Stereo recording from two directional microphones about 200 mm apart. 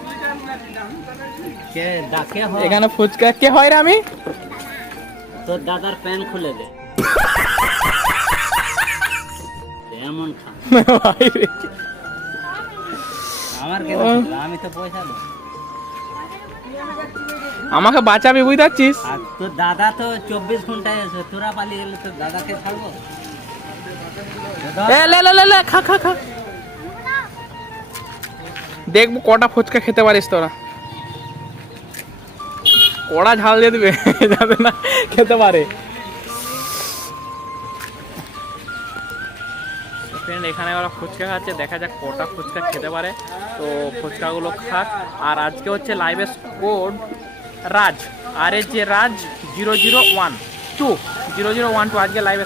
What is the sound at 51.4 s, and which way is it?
Speech, 10° left (ahead or behind).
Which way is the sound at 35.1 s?
20° left (ahead or behind).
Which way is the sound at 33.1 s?
Centre (ahead or behind).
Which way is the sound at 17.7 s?
Centre (ahead or behind).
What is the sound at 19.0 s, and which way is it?
Speech, 30° left (ahead or behind).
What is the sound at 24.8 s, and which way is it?
Speech, 10° left (ahead or behind).